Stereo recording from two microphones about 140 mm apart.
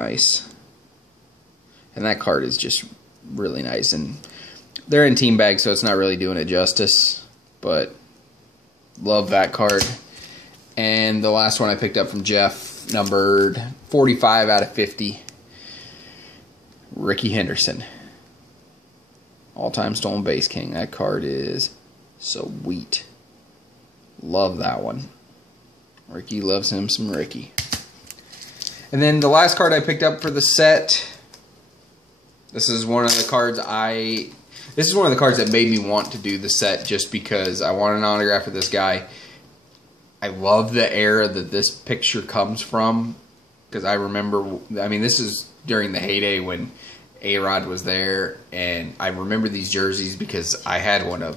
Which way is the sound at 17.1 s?
10° left (ahead or behind).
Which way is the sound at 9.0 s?
5° left (ahead or behind).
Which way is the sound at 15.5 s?
10° left (ahead or behind).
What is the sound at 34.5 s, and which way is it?
Speech, 10° left (ahead or behind).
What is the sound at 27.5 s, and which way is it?
Typewriter, 90° right.